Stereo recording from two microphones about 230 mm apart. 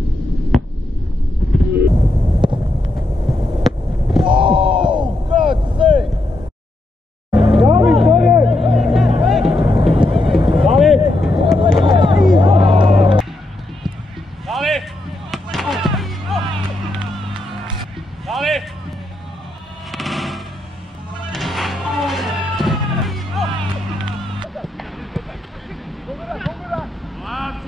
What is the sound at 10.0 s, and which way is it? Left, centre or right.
Boat, right.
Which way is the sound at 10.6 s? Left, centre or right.
Centre.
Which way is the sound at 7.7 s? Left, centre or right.
Centre.